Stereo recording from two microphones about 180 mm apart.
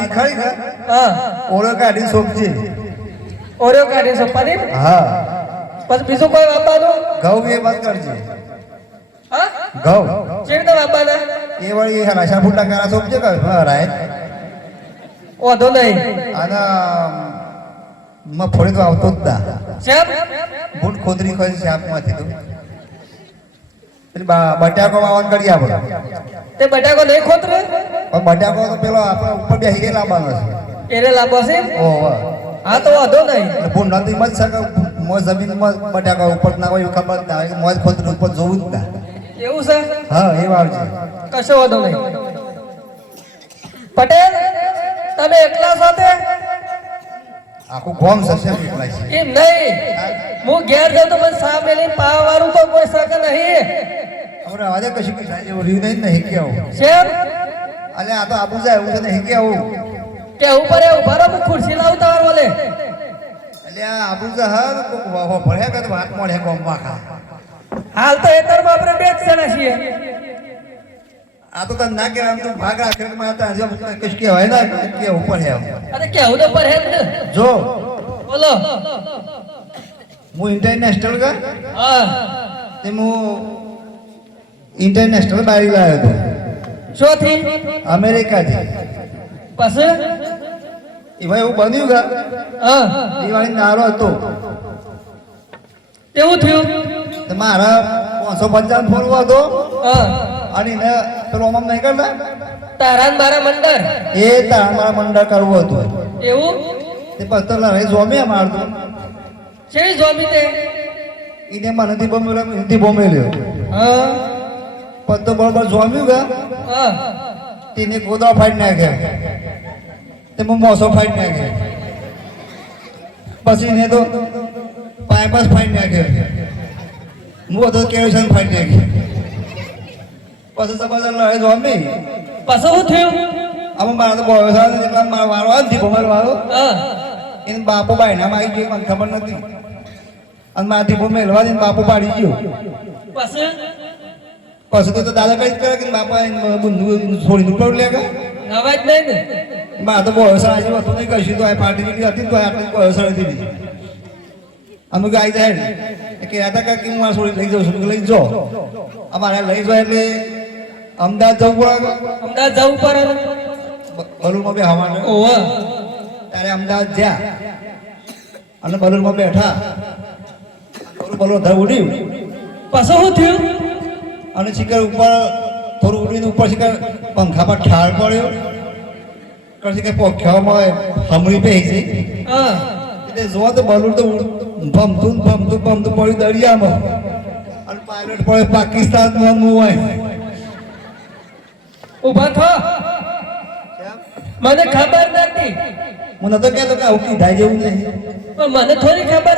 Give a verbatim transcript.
ઓરો કાઢી સોપજે ઓરો કાઢી સોપા દે હા પછી બીજો કોઈ વાપવાનો ઘઉં એ બસ કરજે હા ઘઉં કેવી તો વાપવાના એ વળી હરાશા ફૂટા કારા સોપજે કે રાય ઓધો નહીં આના મફળી તો આવતો જ ના સાપ બૂટ ખોદરી ખોઈ સાપમાંથી તો એટલે બટાકો વાવન કરી આપણે તે બટાકો નહીં ખોતરે પણ બટાકો તો પેલો આપણે ઉપર બેસી ગયેલા લાવવાનો છે એને લાવવો છે ઓહો હા તો વાંધો નહીં પણ નદી મત સકે મો જમીનમાં બટાકા ઉપર ના હોય ખબર ના હોય મોજ ખોતરી ઉપર જોવું જ ના એવું છે હા એ વાવજે કશો વાંધો નહીં પટેલ તમે એકલા સાથે આખું ગોમ સશે એકલા છે એમ નહીં હું ઘેર જાઉં તો મને સા મેલી પાવા વાળું તો કોઈ શકે નહીં અરે આજે કશું કઈ થાય એવું રહ્યું નહીં નહીં કેવું શેર અલે આ તો આબુ જાય એવું છે નહીં કેવું કે ઉપર એ ઉભા રહો હું ખુરશી લાવું તાર બોલે અલે આ આબુ જહર કોક વાહો ભળે કે વાત મળે ગોમમાં ખા હાલ તો એતરમાં આપણે બે જણા છીએ આ તો તને ના કે આમ તો ભાગ આખરે માં હતા જો કશ કે હોય ના કે ઉપર હે અરે કે હું ઉપર હે જો બોલો હું ઇન્ટરનેશનલ કા હા તે હું ઇન્ટરનેશનલ બારી લાવ્યો તો શું થી અમેરિકા થી પછી એ ભાઈ હું બન્યું કા હા દિવાળી નારો હતો કેવું થયું તો મારા પાંચસો પચાસ ફોન હતો હા અને ને પેલો આમ નહીં કરતા તારા મારા મંડળ એ તારા મારા મંડળ કરવું હતું એવું તે પત્તરલા રહી જોમી મારતો છે જોમી તે ઈને મને નથી બોમેલો નથી બોમેલ્યો હા પત્તો બરોબર જોમ્યું ગા હા તેને કોદા ફાડી નાખ્યા તે મો મોસો ફાડી નાખ્યા પછી ને તો પાઇપસ ફાડી નાખ્યા હું તો કેરોસીન ફાડી નાખ્યા પછી સબાદર લડે જોમી પછી શું થયું આમાં મારા તો બોય સાહેબ એટલા મારો વારો નથી બોમર વાળો હા એને બાપો બાયનામાં આવી ગયો મને ખબર નથી અને માથી બોમેલવા દે બાપો પાડી ગયો પછી પછી તો દાદા કઈ કરે કે બાપા બંધુ છોડીને ઉપર લેગા અવાજ નહીં ને બા તો બોય સાહેબ આજે વસ્તુ નહીં કશી તો આ પાર્ટી ની હતી તો આટલી બોય સાહેબ હતી અમે ગાઈ જાય કે આતા કા કે હું આ છોડી લઈ જાઉં છું લઈ જો અમારે લઈ જાય એટલે અમદાવાદ જવું પડે અમદાવાદ જવું પડે બલુરમાં બે હવાને ઓહો ત્યારે અમદાવાદ જ્યા અને બલુરમાં બેઠા બલુ બલુ ધર ઉડ્યું પાછો શું થયું અને શિખર ઉપર થોડું ઉડીને ઉપર શિખર પંખા પર ઠાર પડ્યો પછી કે પોખ્યામાં હમણી પહેરી છે હા એટલે જોવા તો બલુ તો ભમતું ભમતું ભમતું પડ્યું દરિયામાં અને પાયલટ પડે પાકિસ્તાનમાં હોય ઉભા થો મને ખબર નથી મને તો કહેતો કે આવું કીધા જેવું નહીં પણ મને થોડી ખબર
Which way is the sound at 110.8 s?
25° right (ahead or behind).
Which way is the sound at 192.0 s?
25° right (ahead or behind).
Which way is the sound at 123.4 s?
30° right (ahead or behind).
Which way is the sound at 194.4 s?
25° right (ahead or behind).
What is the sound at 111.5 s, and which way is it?
A man's voice, 25° right (ahead or behind).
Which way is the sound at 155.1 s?
30° right (ahead or behind).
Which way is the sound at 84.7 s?
20° right (ahead or behind).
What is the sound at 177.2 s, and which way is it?
A man's voice, 30° right (ahead or behind).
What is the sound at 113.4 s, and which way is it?
Music, 25° right (ahead or behind).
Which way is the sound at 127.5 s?
30° right (ahead or behind).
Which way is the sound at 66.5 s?
20° right (ahead or behind).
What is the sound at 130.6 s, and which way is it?
A man's voice, 30° right (ahead or behind).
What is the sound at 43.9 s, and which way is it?
Speech, 20° right (ahead or behind).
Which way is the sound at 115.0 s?
20° right (ahead or behind).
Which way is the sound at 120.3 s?
25° right (ahead or behind).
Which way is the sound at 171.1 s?
30° right (ahead or behind).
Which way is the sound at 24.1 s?
20° right (ahead or behind).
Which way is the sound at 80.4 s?
25° right (ahead or behind).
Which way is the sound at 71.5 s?
10° right (ahead or behind).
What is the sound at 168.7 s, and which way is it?
A man's voice, 35° right (ahead or behind).